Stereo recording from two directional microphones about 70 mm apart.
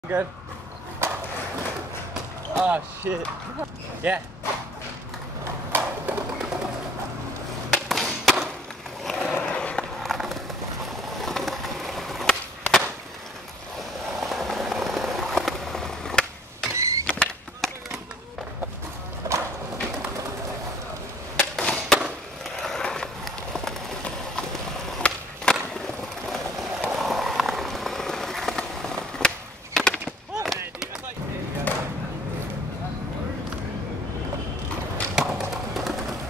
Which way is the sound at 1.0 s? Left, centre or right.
Right.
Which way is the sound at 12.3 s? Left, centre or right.
Centre.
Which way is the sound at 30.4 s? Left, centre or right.
Centre.